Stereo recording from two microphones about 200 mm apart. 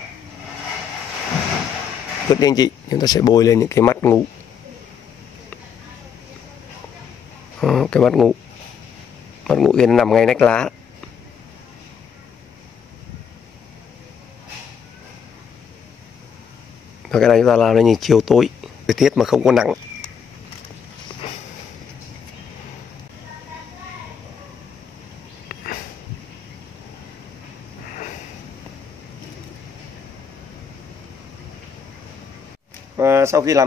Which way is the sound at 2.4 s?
20° left (ahead or behind).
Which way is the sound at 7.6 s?
Centre (ahead or behind).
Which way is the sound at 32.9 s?
15° right (ahead or behind).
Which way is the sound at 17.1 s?
Centre (ahead or behind).